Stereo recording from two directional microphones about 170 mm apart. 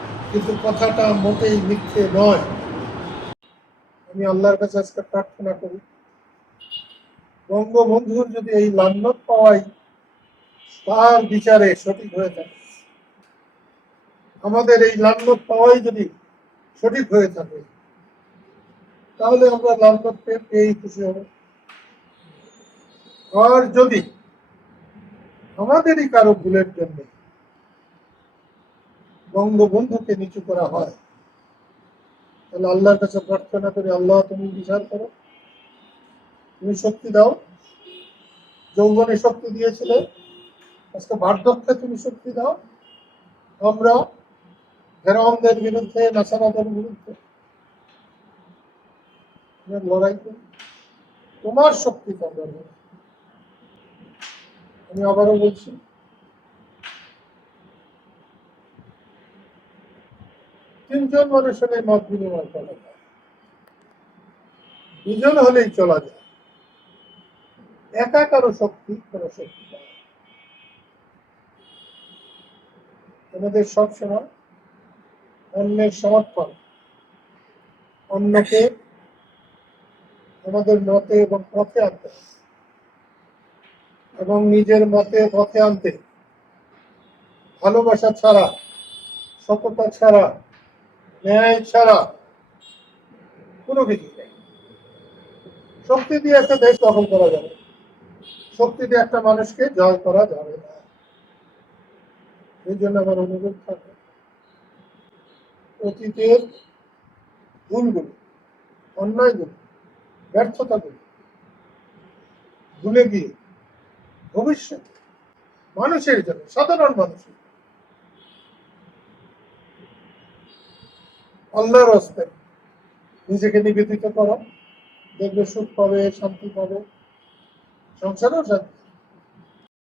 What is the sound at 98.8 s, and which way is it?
Speech, 5° left (ahead or behind).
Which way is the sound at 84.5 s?
5° left (ahead or behind).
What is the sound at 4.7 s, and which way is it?
A man's voice, centre (ahead or behind).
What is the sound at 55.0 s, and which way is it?
A man's voice, 5° left (ahead or behind).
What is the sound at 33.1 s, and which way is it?
Speech, centre (ahead or behind).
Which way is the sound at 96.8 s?
10° right (ahead or behind).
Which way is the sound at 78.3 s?
45° right (ahead or behind).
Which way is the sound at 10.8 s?
5° left (ahead or behind).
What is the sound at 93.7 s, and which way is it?
Speech, 5° left (ahead or behind).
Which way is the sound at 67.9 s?
5° left (ahead or behind).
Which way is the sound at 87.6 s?
5° left (ahead or behind).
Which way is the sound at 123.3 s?
5° left (ahead or behind).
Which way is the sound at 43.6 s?
5° left (ahead or behind).